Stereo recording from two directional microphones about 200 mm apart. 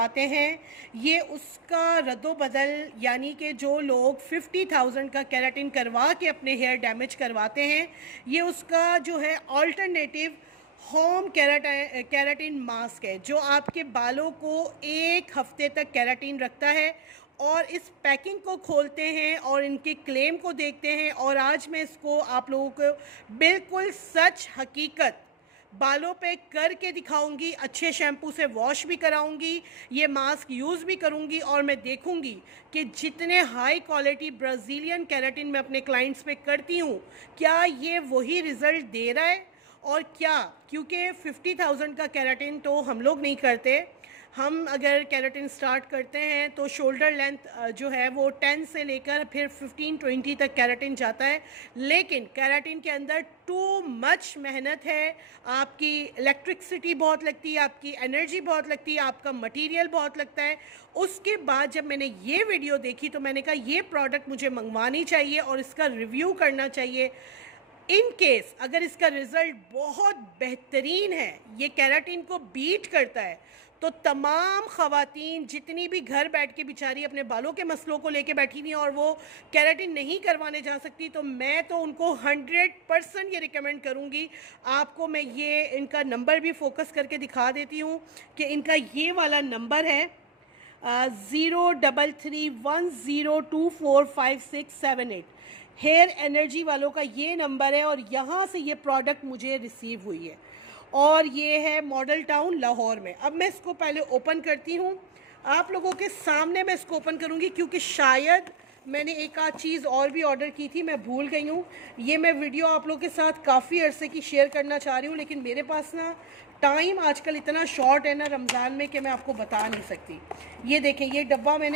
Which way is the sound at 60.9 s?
55° right (ahead or behind).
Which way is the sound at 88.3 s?
45° right (ahead or behind).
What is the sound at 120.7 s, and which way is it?
Speech, 55° right (ahead or behind).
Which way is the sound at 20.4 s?
50° right (ahead or behind).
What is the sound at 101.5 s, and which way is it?
A woman's voice, 25° right (ahead or behind).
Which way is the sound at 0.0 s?
45° right (ahead or behind).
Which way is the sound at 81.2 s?
55° right (ahead or behind).